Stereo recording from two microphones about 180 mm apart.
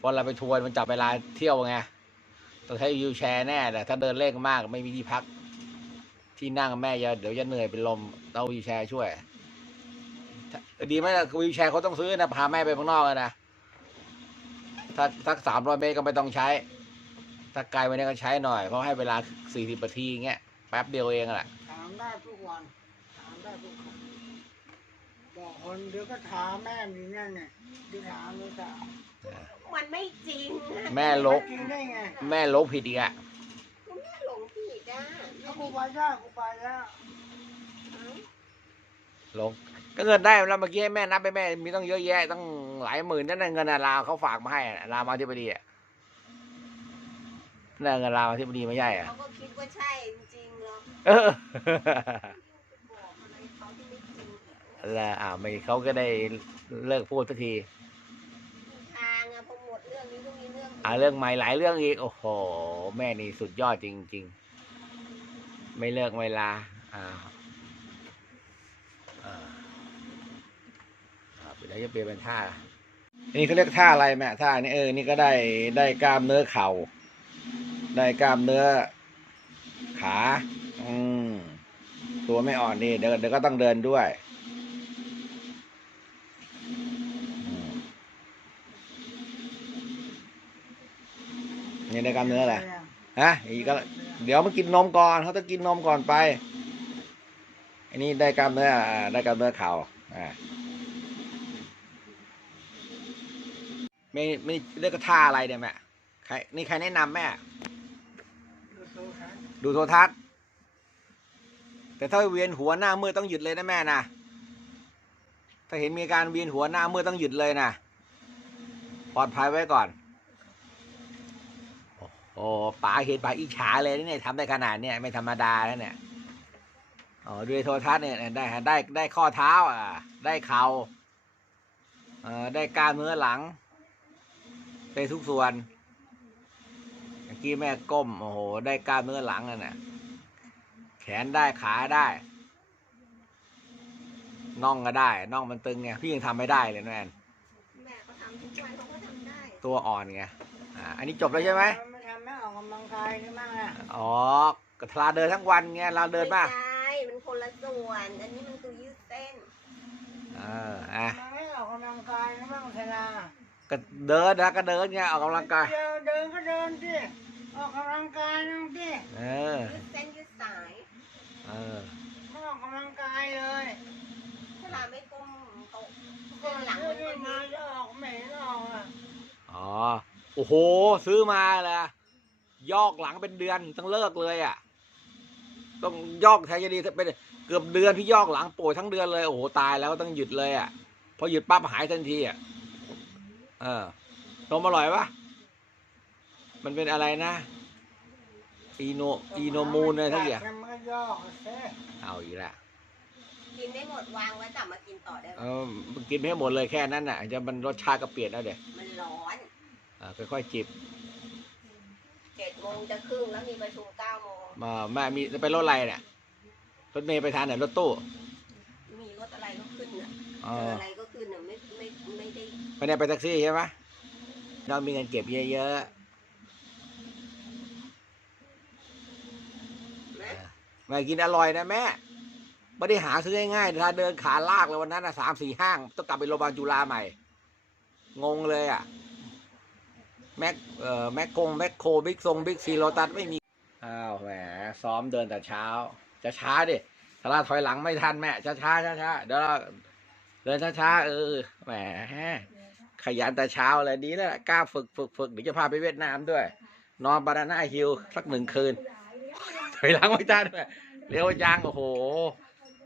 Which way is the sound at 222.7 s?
10° right (ahead or behind).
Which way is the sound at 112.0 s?
Centre (ahead or behind).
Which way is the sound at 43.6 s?
10° right (ahead or behind).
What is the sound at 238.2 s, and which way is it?
A man's voice, 10° right (ahead or behind).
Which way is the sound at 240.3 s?
10° right (ahead or behind).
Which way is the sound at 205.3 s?
5° right (ahead or behind).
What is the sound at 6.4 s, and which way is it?
A man's voice, centre (ahead or behind).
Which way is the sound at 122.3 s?
5° left (ahead or behind).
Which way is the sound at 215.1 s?
Centre (ahead or behind).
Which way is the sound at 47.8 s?
10° right (ahead or behind).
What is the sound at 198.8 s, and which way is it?
Speech, 10° right (ahead or behind).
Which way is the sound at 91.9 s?
5° right (ahead or behind).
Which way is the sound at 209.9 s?
5° right (ahead or behind).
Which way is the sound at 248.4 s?
10° left (ahead or behind).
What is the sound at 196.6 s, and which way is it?
Speech, 5° right (ahead or behind).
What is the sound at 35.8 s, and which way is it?
Speech, centre (ahead or behind).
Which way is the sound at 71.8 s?
15° right (ahead or behind).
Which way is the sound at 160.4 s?
Centre (ahead or behind).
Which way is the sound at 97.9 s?
5° right (ahead or behind).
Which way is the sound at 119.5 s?
Centre (ahead or behind).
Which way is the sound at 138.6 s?
5° right (ahead or behind).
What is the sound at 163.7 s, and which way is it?
A man's voice, centre (ahead or behind).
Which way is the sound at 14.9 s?
Centre (ahead or behind).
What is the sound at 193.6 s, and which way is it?
Speech, 10° right (ahead or behind).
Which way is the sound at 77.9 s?
10° right (ahead or behind).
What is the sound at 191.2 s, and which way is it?
Speech, 10° right (ahead or behind).